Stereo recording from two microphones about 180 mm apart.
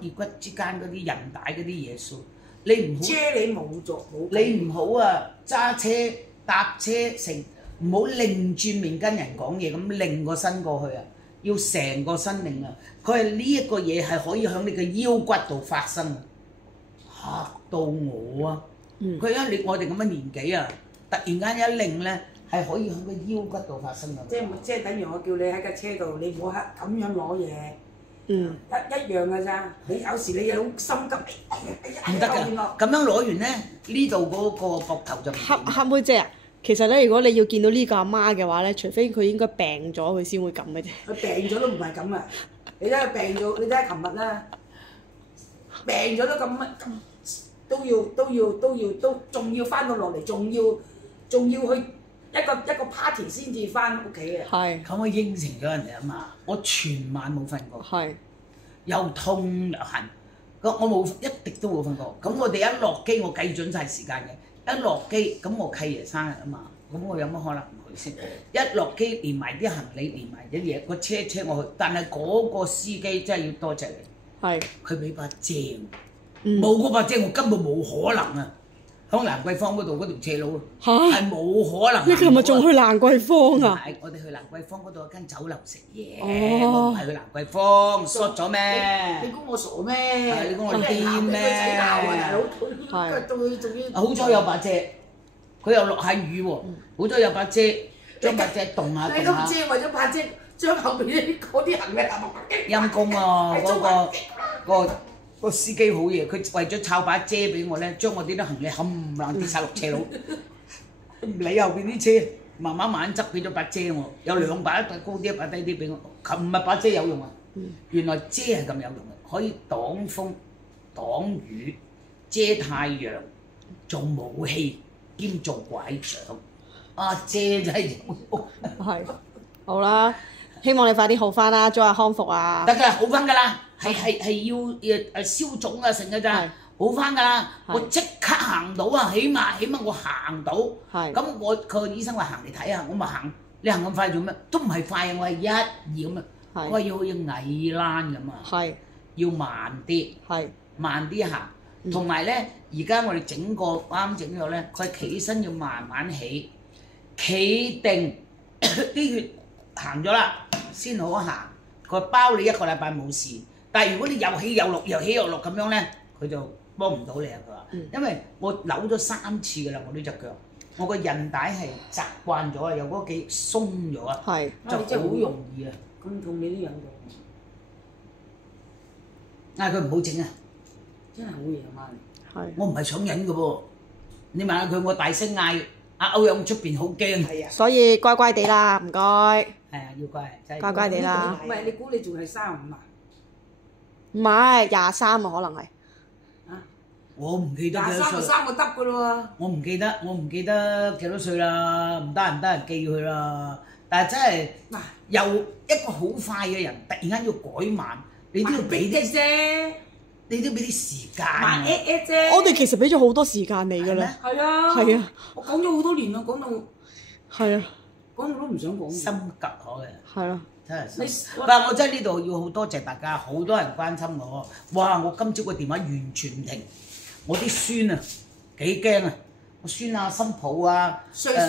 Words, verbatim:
耳骨之間嗰啲韌帶嗰啲嘢數，你唔好遮你冇咗冇。你唔好啊揸車搭車成唔好擰轉面跟人講嘢咁擰個身過去啊，要成個身擰啊！佢係呢一個嘢係可以喺你嘅腰骨度發生啊！嚇到我啊！佢因為我哋咁嘅年紀啊，突然間一擰咧係可以喺個腰骨度發生㗎。即係即係等於我叫你喺架車度，你唔好咁樣攞嘢。嗯，一一樣㗎咋？你有時你有心急，唔得㗎。咁樣攞完咧，呢度嗰個膊頭就黑黑妹姐啊！其實咧，如果你要見到呢個阿媽嘅話咧，除非佢應該病咗，佢先會咁嘅啫。佢病咗都唔係咁啊！你睇佢病咗，你睇下琴日啦，病咗都咁乜咁。都要都要都要都仲要翻到落嚟，仲要仲要去一個一個 party 先至翻屋企嘅。係。咁我應承咗人哋啊嘛，我全晚冇瞓過。係。又痛又痕，咁我冇一滴都冇瞓過。咁我哋一落機，我計準晒時間嘅。一落機，咁我契爺生日啊嘛，咁我有乜可能唔去先？一落機連埋啲行李，連埋啲嘢，個車車我去。但係嗰個司機真係要多謝你。係。佢俾把正。冇嗰把遮，我根本冇可能啊！喺蘭桂坊嗰度嗰條斜路嚇，係冇可能。你琴日仲去蘭桂坊啊？係，我哋去蘭桂坊嗰度間酒樓食嘢，我唔係去蘭桂坊，short咗咩？你估我傻咩？你估我癲咩？係，好彩有把遮，佢又落下雨喎，好彩有把遮，將把遮凍下凍下。你咁遮為咗把遮，將後邊啲嗰啲行李陰公啊！嗰個個。個司機好嘢，佢為咗摷把遮俾我咧，將我啲啲行李冚唪唥跌晒落斜路，唔理後邊啲車，慢慢慢執俾咗把遮我，有兩把，一把高啲，一把低啲俾我。琴日把遮有用啊，原來遮係咁有用嘅，可以擋風、擋雨、遮太陽，做武器兼做拐杖。啊，遮真係係好啦。希望你快啲好翻啦，早日康復啊！得㗎，好翻㗎啦，係係係要誒誒消腫啊，成㗎咋，好翻㗎啦！我即刻行到啊，起碼起碼我行到。係。咁我佢個醫生話行嚟睇下，我咪行。你行咁快做咩？都唔係快啊，我係一二咁啊。係。我話要好似矮欄咁啊。係。要慢啲。係。慢啲行，同埋咧，而家我哋整個啱整咗咧，佢企起身要慢慢起，企定啲血行咗啦。先好行，佢包你一個禮拜冇事。但係如果你又起又落，又起又落咁樣咧，佢就幫唔到你啊！佢話，因為我扭咗三次㗎啦，我呢隻腳，我個韌帶係習慣咗啊，又嗰幾鬆咗啊，就好容易啊。咁痛你都忍到？嗌佢唔好整啊！真係好嘢啊媽！係。我唔係想忍㗎噃，你問下佢，我大聲嗌，阿歐陽出邊好驚。係啊。所以乖乖地啦，唔該。係啊，要乖，真係乖乖地啦。唔係，你估你仲係三十五啊？唔係，廿三啊，可能係。啊！我唔記得幾多歲。廿三就三個得㗎咯喎。我唔記得，我唔記得幾多歲啦，唔得唔得人記佢啦。但係真係嗱，由一個好快嘅人，突然間要改慢，你都要俾啲啫。你都要俾啲時間。慢一一啫。我哋其實俾咗好多時間你㗎啦。係啊。係啊。我講咗好多年啦，講到。係啊。講到都唔想講。心急我嘅。係咯。真係。但係我真係呢度要好多謝大家，好多人關心我。哇！我今朝個電話完全唔停，我啲孫啊幾驚啊！我孫啊、新抱啊。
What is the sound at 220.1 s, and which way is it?
A woman's voice, 20° right (ahead or behind).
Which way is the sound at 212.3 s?
20° right (ahead or behind).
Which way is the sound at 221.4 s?
Centre (ahead or behind).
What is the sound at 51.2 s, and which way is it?
A woman's voice, 20° left (ahead or behind).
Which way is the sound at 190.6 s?
15° right (ahead or behind).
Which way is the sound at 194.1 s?
20° right (ahead or behind).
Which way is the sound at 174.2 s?
25° right (ahead or behind).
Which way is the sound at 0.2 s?
Centre (ahead or behind).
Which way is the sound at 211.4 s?
25° left (ahead or behind).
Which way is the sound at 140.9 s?
25° right (ahead or behind).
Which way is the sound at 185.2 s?
5° right (ahead or behind).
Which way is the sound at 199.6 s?
Centre (ahead or behind).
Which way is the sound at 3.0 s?
15° left (ahead or behind).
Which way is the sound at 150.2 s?
25° right (ahead or behind).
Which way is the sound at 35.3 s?
30° right (ahead or behind).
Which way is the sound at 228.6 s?
Centre (ahead or behind).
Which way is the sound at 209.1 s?
20° left (ahead or behind).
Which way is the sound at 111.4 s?
Centre (ahead or behind).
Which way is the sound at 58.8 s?
Centre (ahead or behind).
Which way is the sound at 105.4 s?
Centre (ahead or behind).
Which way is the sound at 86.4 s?
30° right (ahead or behind).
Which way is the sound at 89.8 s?
20° left (ahead or behind).